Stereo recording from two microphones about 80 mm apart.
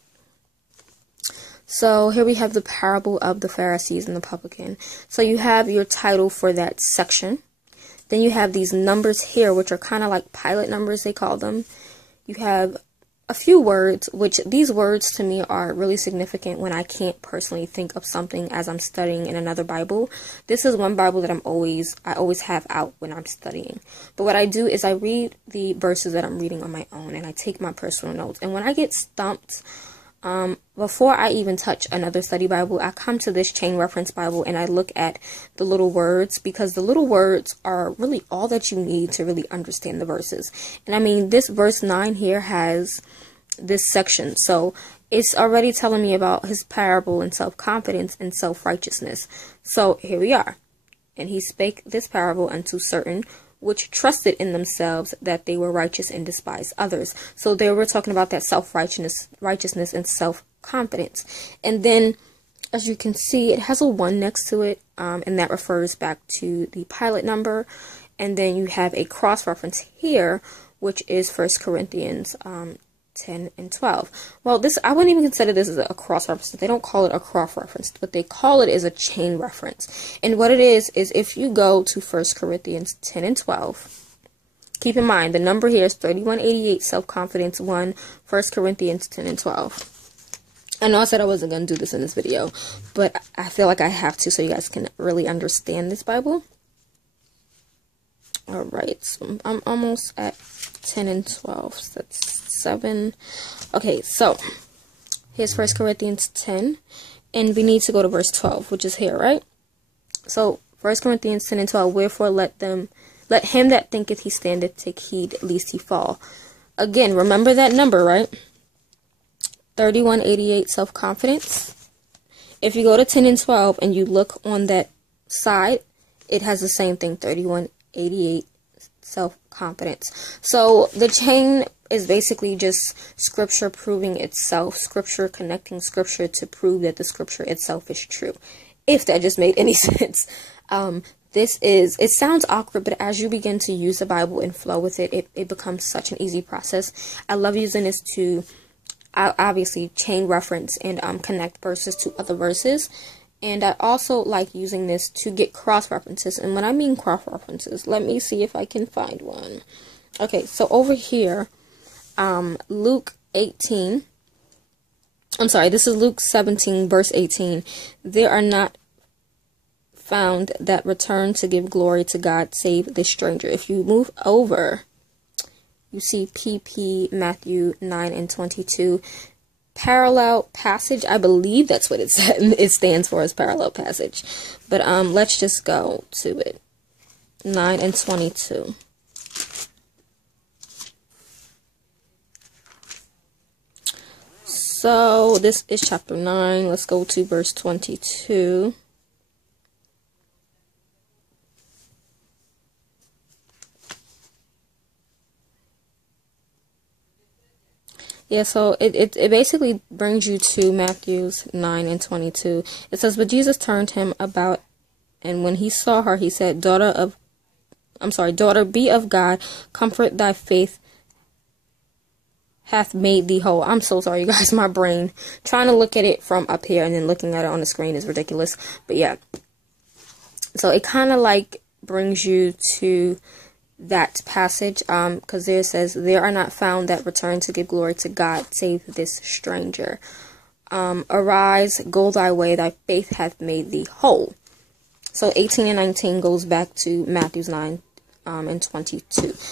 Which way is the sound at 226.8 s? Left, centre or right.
Right.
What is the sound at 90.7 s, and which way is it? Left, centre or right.
Speech, right.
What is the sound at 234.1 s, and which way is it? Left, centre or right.
A woman's voice, right.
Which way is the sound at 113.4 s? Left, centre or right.
Right.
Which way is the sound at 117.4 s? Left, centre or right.
Right.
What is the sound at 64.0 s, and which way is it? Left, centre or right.
A woman's voice, right.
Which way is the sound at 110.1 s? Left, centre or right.
Right.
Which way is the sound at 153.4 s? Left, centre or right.
Right.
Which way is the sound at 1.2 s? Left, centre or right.
Right.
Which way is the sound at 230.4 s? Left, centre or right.
Right.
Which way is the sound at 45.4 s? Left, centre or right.
Right.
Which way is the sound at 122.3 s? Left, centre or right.
Right.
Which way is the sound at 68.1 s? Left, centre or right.
Right.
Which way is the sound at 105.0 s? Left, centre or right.
Right.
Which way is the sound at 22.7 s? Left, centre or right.
Right.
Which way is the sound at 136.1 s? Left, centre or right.
Right.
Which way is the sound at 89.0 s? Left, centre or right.
Right.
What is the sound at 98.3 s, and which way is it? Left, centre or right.
Speech, right.